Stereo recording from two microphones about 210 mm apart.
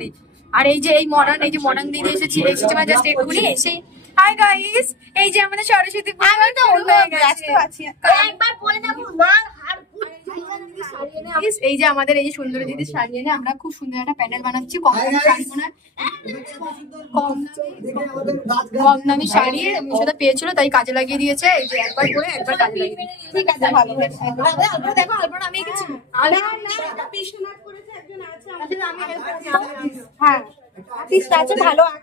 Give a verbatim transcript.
আর এই যে এই মডার্ন এই যে মডার্ন দিদি এসেছি এসেছে মানে জাস্ট এক্ষুনি এসে হাই গাইস এই যে আমাদের সরস্বতী পূজা আমি তো ব্যস্ত আছি একবার বলে দেবো মা এই যে আমাদের এই যে সুন্দর দিদি শাড়ি এনে আমরা খুব সুন্দর একটা প্যান্ডেল বানাচ্ছি কম দামি শাড়ি কম দামি শাড়ি সেটা পেয়েছিল তাই কাজে লাগিয়ে দিয়েছে এই যে একবার করে একবার কাজে লাগিয়ে দিয়েছে ঠিক আছে ভালো দেখো আলপনা আমি কিছু হ্যাঁ ভালো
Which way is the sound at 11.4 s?
Centre (ahead or behind).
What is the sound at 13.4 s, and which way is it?
Speech, 25° left (ahead or behind).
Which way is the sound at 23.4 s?
15° left (ahead or behind).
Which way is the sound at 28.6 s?
10° left (ahead or behind).